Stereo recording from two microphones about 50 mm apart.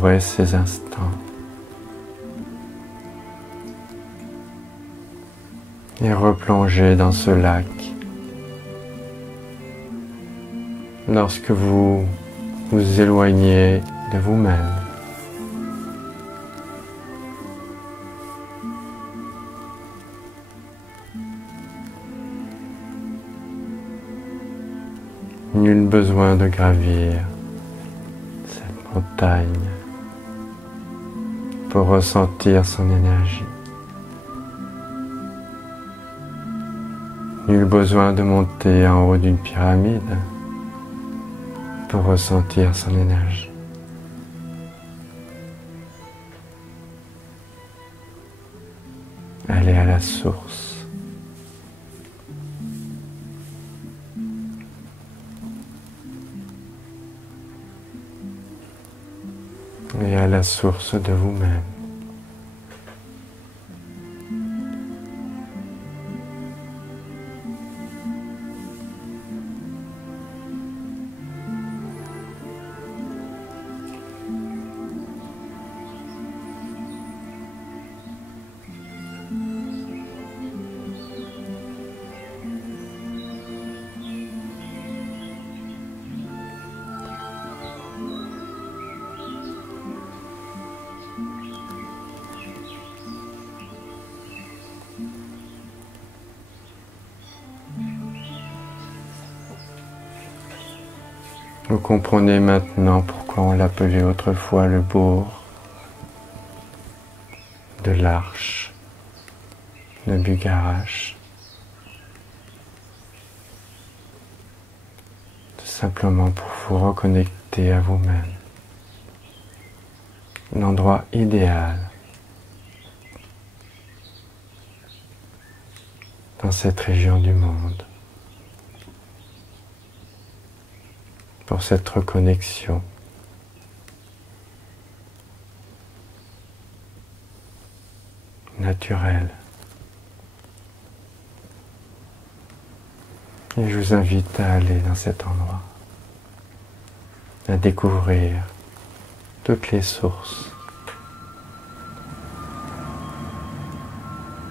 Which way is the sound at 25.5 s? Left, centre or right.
Left.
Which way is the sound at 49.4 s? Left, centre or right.
Left.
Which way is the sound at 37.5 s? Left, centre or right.
Left.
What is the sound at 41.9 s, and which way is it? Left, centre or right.
Speech, left.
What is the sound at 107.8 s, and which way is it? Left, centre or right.
Speech, left.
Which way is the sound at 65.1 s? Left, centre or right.
Centre.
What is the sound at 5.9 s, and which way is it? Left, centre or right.
Speech, left.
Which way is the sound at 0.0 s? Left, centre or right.
Left.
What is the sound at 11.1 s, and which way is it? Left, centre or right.
Speech, left.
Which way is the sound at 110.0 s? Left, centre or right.
Left.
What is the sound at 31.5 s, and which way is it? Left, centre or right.
Speech, left.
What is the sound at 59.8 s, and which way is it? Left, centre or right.
Speech, left.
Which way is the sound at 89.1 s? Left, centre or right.
Left.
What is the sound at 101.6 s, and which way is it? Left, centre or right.
Speech, left.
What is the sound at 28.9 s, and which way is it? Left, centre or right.
Speech, left.